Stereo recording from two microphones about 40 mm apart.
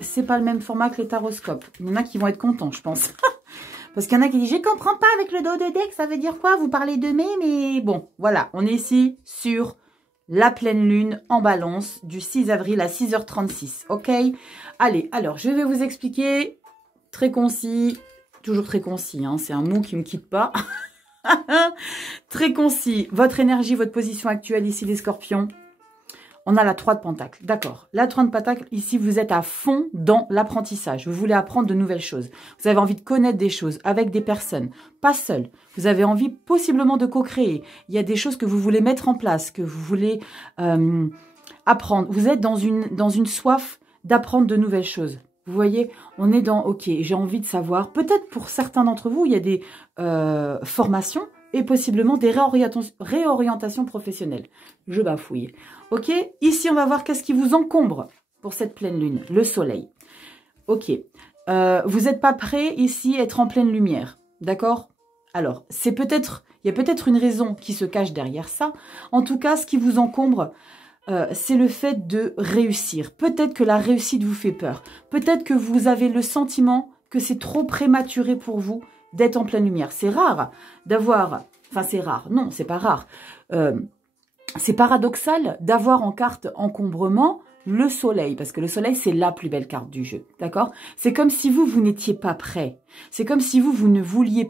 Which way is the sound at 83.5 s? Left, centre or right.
Right.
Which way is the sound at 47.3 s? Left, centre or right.
Right.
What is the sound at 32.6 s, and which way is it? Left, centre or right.
Speech, centre.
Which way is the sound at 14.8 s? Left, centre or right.
Right.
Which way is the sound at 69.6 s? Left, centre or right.
Centre.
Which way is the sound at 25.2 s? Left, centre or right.
Right.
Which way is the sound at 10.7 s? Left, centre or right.
Centre.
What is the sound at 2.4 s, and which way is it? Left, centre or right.
Speech, right.